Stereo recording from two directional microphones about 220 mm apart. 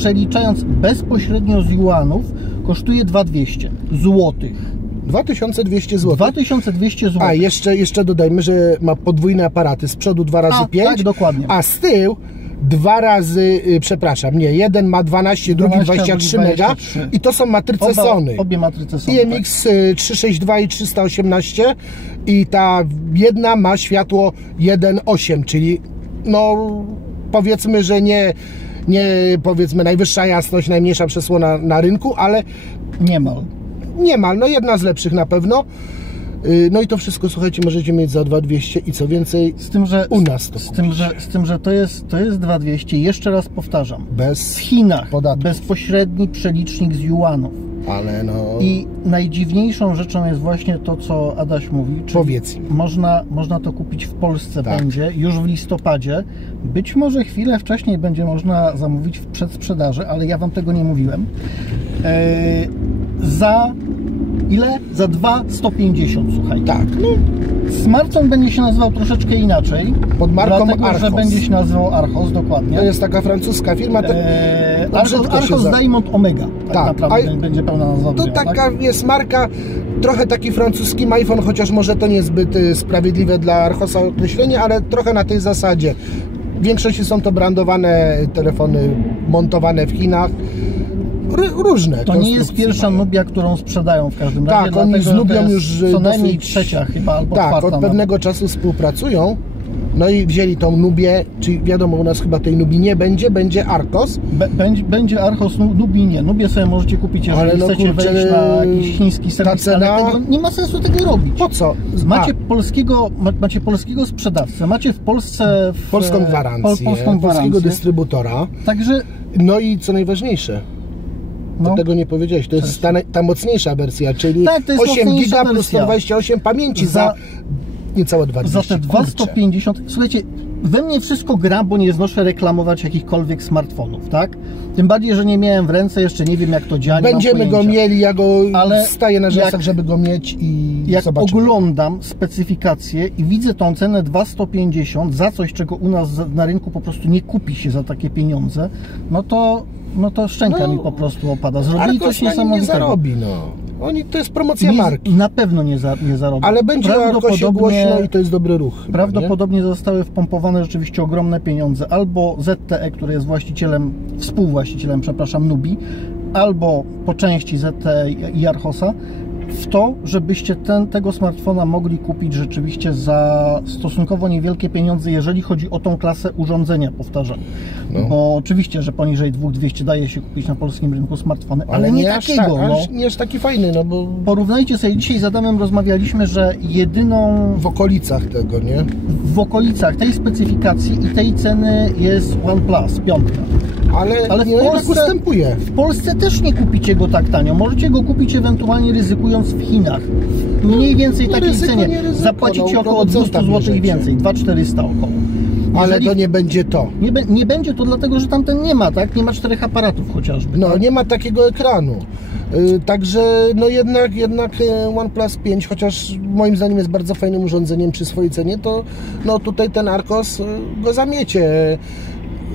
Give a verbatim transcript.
Przeliczając bezpośrednio z juanów, kosztuje dwa tysiące dwieście złotych. dwa tysiące dwieście złotych. dwa tysiące dwieście złotych. A jeszcze, jeszcze dodajmy, że ma podwójne aparaty. Z przodu dwa razy pięć. Tak, dokładnie. A z tyłu dwa razy, yy, przepraszam, nie, jeden ma dwanaście, drugi dwadzieścia trzy mega i to są matryce Oba, Sony. Obie matryce Sony. I M X tak. trzysta sześćdziesiąt dwa i trzysta osiemnaście i ta jedna ma światło jeden osiem, czyli no powiedzmy, że nie, nie powiedzmy najwyższa jasność, najmniejsza przesłona na rynku, ale niemal. Niemal, no jedna z lepszych na pewno. No i to wszystko, słuchajcie, możecie mieć za dwa tysiące dwieście i co więcej z tym, że, u nas to z tym, że, z tym, że to jest, to jest dwa tysiące dwieście, jeszcze raz powtarzam, bez w Chinach podatków. Bezpośredni przelicznik z juanów. Ale no... I najdziwniejszą rzeczą jest właśnie to, co Adaś mówi. Powiedz. Można, można to kupić w Polsce, tak. Będzie już w listopadzie. Być może chwilę wcześniej będzie można zamówić w przedsprzedaży, ale ja wam tego nie mówiłem. Eee, za... Ile? Za dwa tysiące sto pięćdziesiąt, słuchaj. Tak. No. Smartfon będzie się nazywał troszeczkę inaczej. Pod marką dlatego, Archos. Że będzie się nazywał Archos, dokładnie. To jest taka francuska firma. To eee, Archos, Archos za... Diamond Omega. Tak, tak naprawdę a... będzie pełna nazwa. To taka tak? jest marka, trochę taki francuski iPhone, chociaż może to niezbyt sprawiedliwe dla Archosa określenie, ale trochę na tej zasadzie. W większości są to brandowane telefony montowane w Chinach. Różne. To nie jest pierwsza Nubia, którą sprzedają w każdym razie. Tak, oni z Nubią już co najmniej dosyć... trzecia chyba, albo tak, czwarta. Od pewnego nawet. czasu współpracują. No i wzięli tą Nubię, czyli wiadomo, u nas chyba tej Nubii nie będzie, będzie Archos. Be, będzie, będzie Archos, Nubii nie. Nubię sobie możecie kupić, jeżeli ale no, chcecie kurczę, wejść na jakiś chiński serwis, cena... ale tego, nie ma sensu tego robić. Po co? Macie polskiego, macie polskiego sprzedawcę, macie w Polsce... W, polską gwarancję, pol, polską gwarancję, polskiego dystrybutora. Także... No i co najważniejsze, No. tego nie powiedziałeś, to jest ta, ta mocniejsza wersja, czyli tak, to jest osiem giga plus sto dwadzieścia osiem pamięci za, za niecałe dwa tysiące dwieście. Za te dwa tysiące sto pięćdziesiąt, słuchajcie, we mnie wszystko gra, bo nie znoszę reklamować jakichkolwiek smartfonów, tak? Tym bardziej, że nie miałem w ręce, jeszcze nie wiem jak to działa. Będziemy go mieli, ja go ale staję na rzęsach, żeby go mieć i jak zobaczymy. Oglądam specyfikację i widzę tą cenę dwa tysiące sto pięćdziesiąt za coś, czego u nas na rynku po prostu nie kupi się za takie pieniądze, no to no to szczęka no, mi po prostu opada. Zrobili coś niesamowitego. Nie zarobi, no. Oni, to jest promocja nie, marki. Na pewno nie, za, nie zarobi. Ale będzie o Archosie głośno i to jest dobry ruch. Prawdopodobnie nie? zostały wpompowane rzeczywiście ogromne pieniądze. Albo Z T E, który jest właścicielem, współwłaścicielem, przepraszam, Nubii, albo po części Z T E i Archosa, w to, żebyście ten, tego smartfona mogli kupić rzeczywiście za stosunkowo niewielkie pieniądze, jeżeli chodzi o tą klasę urządzenia, powtarzam. No. Bo oczywiście, że poniżej dwa tysiące dwieście daje się kupić na polskim rynku smartfony, ale, ale nie, nie takiego. Ta, no. Nie jest taki fajny, no bo... Porównajcie sobie, dzisiaj z Adamem rozmawialiśmy, że jedyną... W okolicach tego, nie? W okolicach tej specyfikacji i tej ceny jest OnePlus, piątka. Ale, ale w, Polsce, ustępuje. w Polsce też nie kupicie go tak tanio. Możecie go kupić ewentualnie ryzykując w Chinach. Mniej więcej no, takiej ryzyko, cenie. Ryzyko, Zapłacicie no, około dwieście złotych więcej, dwa tysiące czterysta około. Jeżeli, ale to nie będzie to. Nie, nie będzie to dlatego, że tamten nie ma, tak? Nie ma czterech aparatów chociażby. No, tak? Nie ma takiego ekranu. Yy, także, no jednak, jednak OnePlus pięć, chociaż moim zdaniem jest bardzo fajnym urządzeniem przy swojej cenie, to no tutaj ten Archos go zamiecie.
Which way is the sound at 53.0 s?
15° right (ahead or behind).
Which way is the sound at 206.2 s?
15° left (ahead or behind).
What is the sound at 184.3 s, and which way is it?
Speech, 15° right (ahead or behind).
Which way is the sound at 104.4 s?
20° right (ahead or behind).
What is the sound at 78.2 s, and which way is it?
Speech, 10° left (ahead or behind).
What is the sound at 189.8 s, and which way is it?
Speech, 15° right (ahead or behind).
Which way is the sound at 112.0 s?
15° right (ahead or behind).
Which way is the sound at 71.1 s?
20° right (ahead or behind).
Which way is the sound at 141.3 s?
15° right (ahead or behind).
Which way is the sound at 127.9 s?
10° left (ahead or behind).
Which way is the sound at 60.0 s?
20° right (ahead or behind).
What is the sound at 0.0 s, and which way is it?
Speech, 15° right (ahead or behind).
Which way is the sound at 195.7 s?
20° right (ahead or behind).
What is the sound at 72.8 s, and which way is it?
Speech, 10° left (ahead or behind).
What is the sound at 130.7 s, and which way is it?
Speech, 15° right (ahead or behind).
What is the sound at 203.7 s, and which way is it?
Speech, 15° right (ahead or behind).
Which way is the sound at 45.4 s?
15° right (ahead or behind).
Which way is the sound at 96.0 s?
15° right (ahead or behind).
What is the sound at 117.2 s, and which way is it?
Speech, 15° right (ahead or behind).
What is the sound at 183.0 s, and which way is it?
Speech, 15° left (ahead or behind).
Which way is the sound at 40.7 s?
20° right (ahead or behind).